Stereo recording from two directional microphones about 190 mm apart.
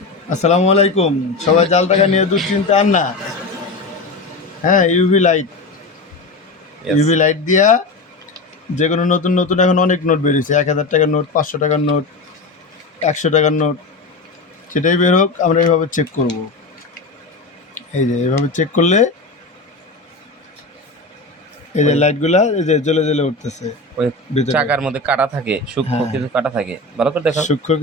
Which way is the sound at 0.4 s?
35° left (ahead or behind).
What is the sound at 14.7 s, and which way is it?
Speech, 45° left (ahead or behind).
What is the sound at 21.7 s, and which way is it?
A man's voice, 35° left (ahead or behind).